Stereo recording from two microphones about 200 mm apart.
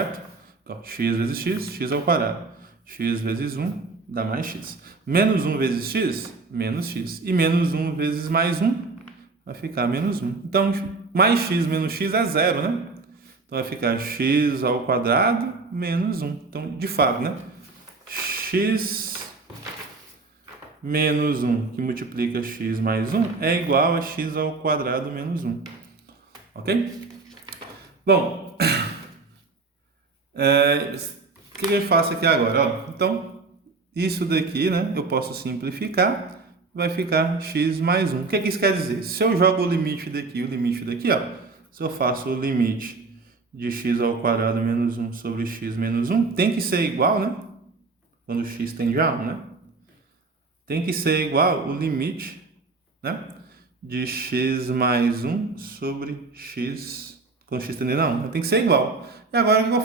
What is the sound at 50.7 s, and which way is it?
Speech, 50° right (ahead or behind).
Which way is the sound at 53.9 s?
50° right (ahead or behind).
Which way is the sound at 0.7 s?
50° right (ahead or behind).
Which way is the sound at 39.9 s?
50° right (ahead or behind).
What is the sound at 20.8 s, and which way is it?
Speech, 45° right (ahead or behind).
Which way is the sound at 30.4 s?
55° right (ahead or behind).